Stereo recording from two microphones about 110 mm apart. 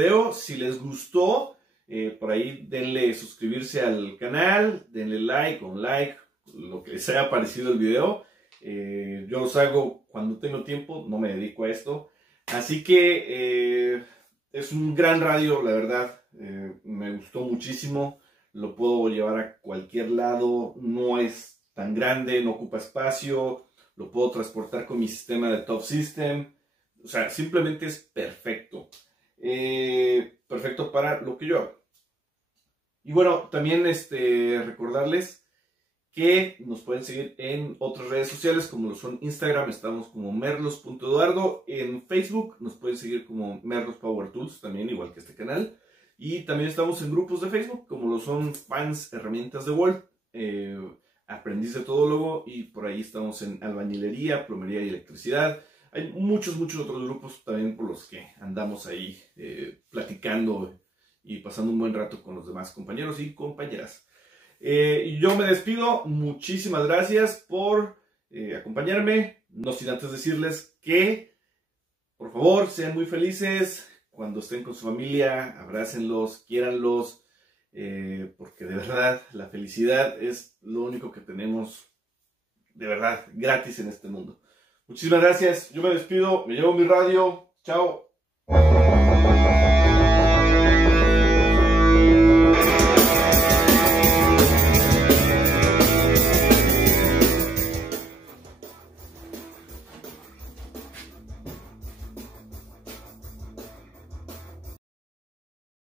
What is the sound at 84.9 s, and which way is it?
Speech, 20° right (ahead or behind).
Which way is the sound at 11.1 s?
15° right (ahead or behind).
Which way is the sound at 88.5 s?
Centre (ahead or behind).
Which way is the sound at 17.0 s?
10° right (ahead or behind).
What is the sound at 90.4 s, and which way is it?
Music, 15° left (ahead or behind).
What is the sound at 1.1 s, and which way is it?
Speech, 15° right (ahead or behind).